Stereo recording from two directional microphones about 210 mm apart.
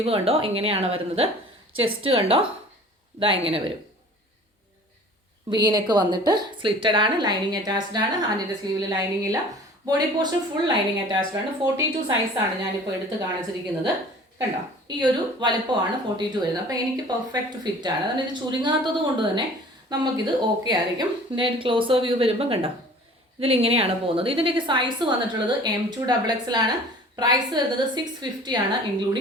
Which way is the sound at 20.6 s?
20° right (ahead or behind).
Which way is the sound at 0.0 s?
25° right (ahead or behind).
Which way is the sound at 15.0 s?
20° right (ahead or behind).